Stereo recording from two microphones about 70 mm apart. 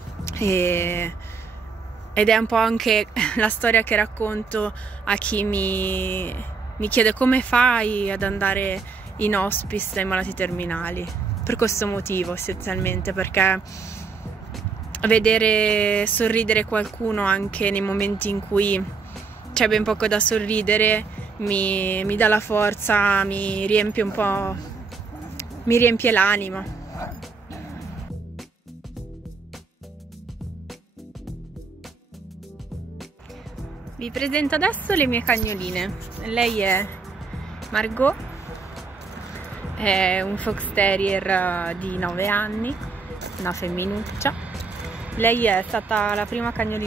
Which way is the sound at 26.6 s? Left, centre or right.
Left.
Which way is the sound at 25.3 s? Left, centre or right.
Left.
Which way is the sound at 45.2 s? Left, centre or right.
Left.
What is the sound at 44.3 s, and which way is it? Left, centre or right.
Vehicle, centre.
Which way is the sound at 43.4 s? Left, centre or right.
Left.